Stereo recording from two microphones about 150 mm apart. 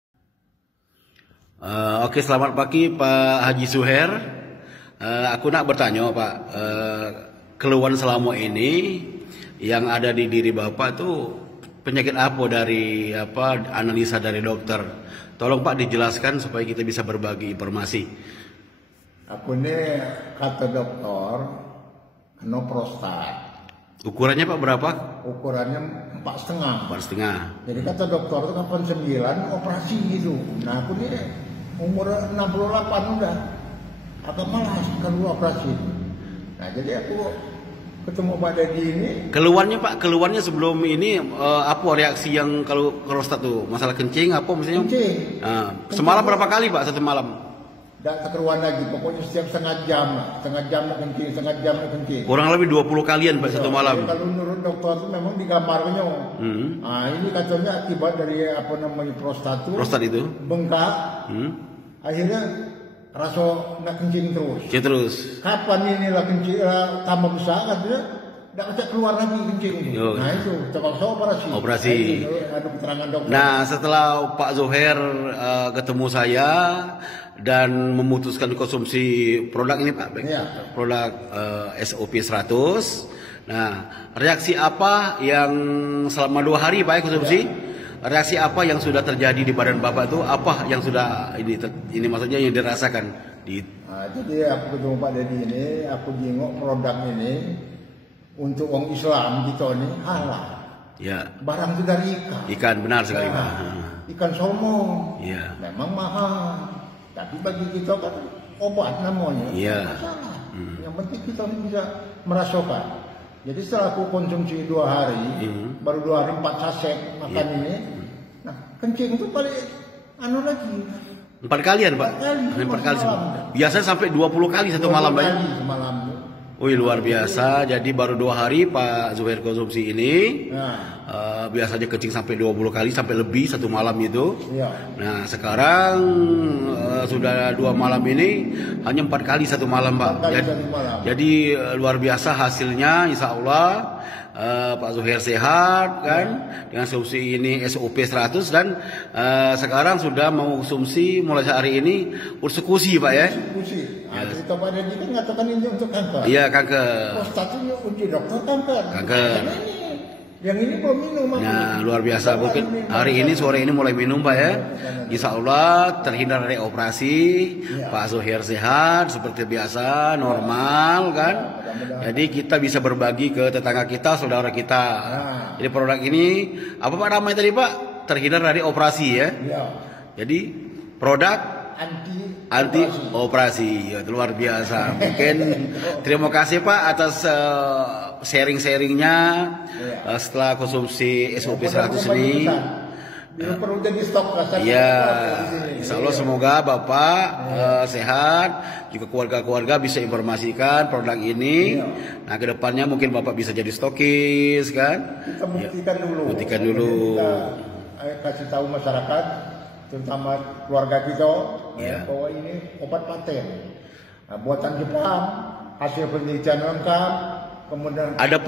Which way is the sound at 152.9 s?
10° right (ahead or behind).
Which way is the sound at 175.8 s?
5° right (ahead or behind).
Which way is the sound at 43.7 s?
5° right (ahead or behind).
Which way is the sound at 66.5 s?
55° right (ahead or behind).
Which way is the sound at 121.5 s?
5° right (ahead or behind).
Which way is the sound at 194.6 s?
Centre (ahead or behind).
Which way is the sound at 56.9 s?
10° right (ahead or behind).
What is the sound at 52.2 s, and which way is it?
A man's voice, 5° right (ahead or behind).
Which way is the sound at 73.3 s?
Centre (ahead or behind).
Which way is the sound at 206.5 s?
Centre (ahead or behind).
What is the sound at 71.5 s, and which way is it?
Mantra, 10° right (ahead or behind).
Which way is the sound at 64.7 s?
5° right (ahead or behind).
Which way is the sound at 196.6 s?
Centre (ahead or behind).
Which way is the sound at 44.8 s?
20° right (ahead or behind).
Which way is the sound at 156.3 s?
5° right (ahead or behind).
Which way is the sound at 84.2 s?
5° right (ahead or behind).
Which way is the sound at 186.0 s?
10° right (ahead or behind).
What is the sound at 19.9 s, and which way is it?
A man's voice, 20° right (ahead or behind).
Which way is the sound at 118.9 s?
15° right (ahead or behind).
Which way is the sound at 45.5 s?
Centre (ahead or behind).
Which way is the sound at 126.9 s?
Centre (ahead or behind).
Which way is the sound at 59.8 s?
5° right (ahead or behind).